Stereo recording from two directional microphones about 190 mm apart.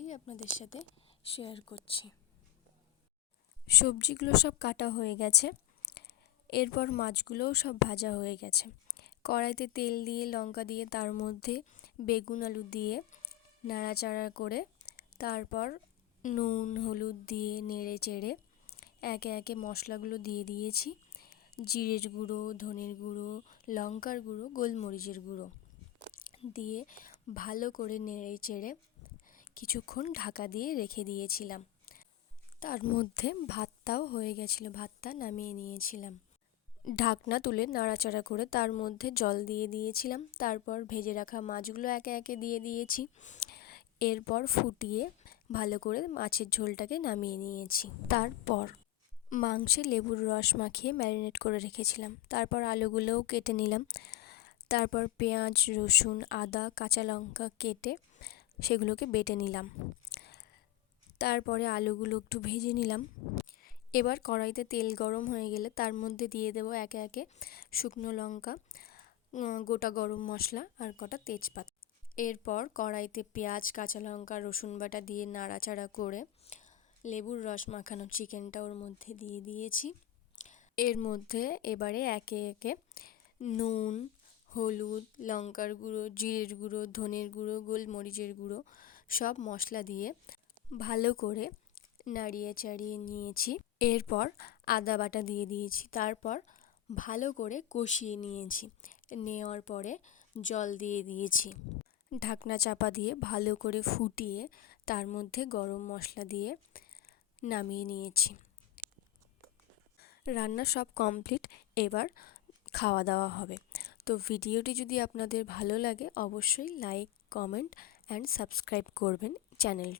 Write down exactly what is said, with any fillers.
আপনাদের সাথে শেয়ার করছি। সবজিগুলো সব কাটা হয়ে গেছে, এরপর মাছগুলোও সব ভাজা হয়ে গেছে। কড়াইতে তেল দিয়ে লঙ্কা দিয়ে তার মধ্যে বেগুন আলু দিয়ে নাড়াচাড়া করে তারপর নুন হলুদ দিয়ে নেড়ে চেড়ে একে একে মশলাগুলো দিয়ে দিয়েছি। জিরের গুঁড়ো, ধনের গুঁড়ো, লঙ্কার গুঁড়ো, গোলমরিচের গুঁড়ো দিয়ে ভালো করে নেড়ে চেড়ে কিছুক্ষণ ঢাকা দিয়ে রেখে দিয়েছিলাম। তার মধ্যে ভাতটাও হয়ে গেছিলো, ভাতটা নামিয়ে নিয়েছিলাম। ঢাকনা তুলে নাড়াচাড়া করে তার মধ্যে জল দিয়ে দিয়েছিলাম। তারপর ভেজে রাখা মাছগুলো একে একে দিয়ে দিয়েছি। এরপর ফুটিয়ে ভালো করে মাছের ঝোলটাকে নামিয়ে নিয়েছি। তারপর মাংসে লেবুর রস মাখিয়ে ম্যারিনেট করে রেখেছিলাম। তারপর আলুগুলোও কেটে নিলাম। তারপর পেঁয়াজ, রসুন, আদা, কাঁচা লঙ্কা কেটে সেগুলোকে বেটে নিলাম। তারপরে আলুগুলো একটু ভেজে নিলাম। এবার কড়াইতে তেল গরম হয়ে গেলে তার মধ্যে দিয়ে দেব একে একে শুকনো লঙ্কা, গোটা গরম মশলা আর কটা তেজপাতা। এরপর কড়াইতে পেঁয়াজ, কাঁচা লঙ্কা, রসুন বাটা দিয়ে নাড়াচাড়া করে লেবুর রস মাখানো চিকেনটা ওর মধ্যে দিয়ে দিয়েছি। এর মধ্যে এবারে একে একে নুন, হলুদ, লঙ্কার গুঁড়ো, জিরের গুঁড়ো, ধনের গুঁড়ো, গোলমরিচের গুঁড়ো সব মশলা দিয়ে ভালো করে নাড়িয়ে চাড়িয়ে নিয়েছি। এরপর আদা বাটা দিয়ে দিয়েছি। তারপর ভালো করে কষিয়ে নিয়েছি। নেওয়ার পরে জল দিয়ে দিয়েছি। ঢাকনা চাপা দিয়ে ভালো করে ফুটিয়ে তার মধ্যে গরম মশলা দিয়ে নামিয়ে নিয়েছি। রান্না সব কমপ্লিট, এবার খাওয়া দাওয়া হবে। তো ভিডিওটি যদি আপনাদের ভালো লাগে অবশ্যই লাইক, কমেন্ট অ্যান্ড সাবস্ক্রাইব করবেন চ্যানেলটি।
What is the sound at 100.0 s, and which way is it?
A woman's voice, 40° left (ahead or behind).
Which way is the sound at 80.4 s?
45° left (ahead or behind).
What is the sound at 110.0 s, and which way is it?
A woman's voice, 55° left (ahead or behind).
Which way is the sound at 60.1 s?
55° left (ahead or behind).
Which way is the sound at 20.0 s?
50° left (ahead or behind).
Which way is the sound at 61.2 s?
55° left (ahead or behind).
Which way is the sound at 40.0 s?
50° left (ahead or behind).